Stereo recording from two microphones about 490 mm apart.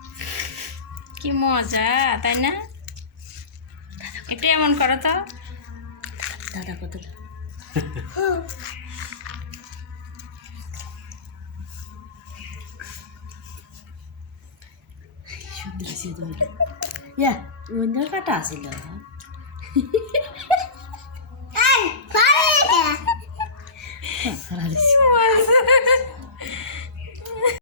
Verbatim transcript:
কি মজা তাই না? একটু এমন করো তো দাদা কত ইয়া অন্য কাটা আছিল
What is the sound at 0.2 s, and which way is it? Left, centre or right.
Music, right.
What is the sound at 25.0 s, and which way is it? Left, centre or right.
Laughter, right.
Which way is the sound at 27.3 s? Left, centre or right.
Right.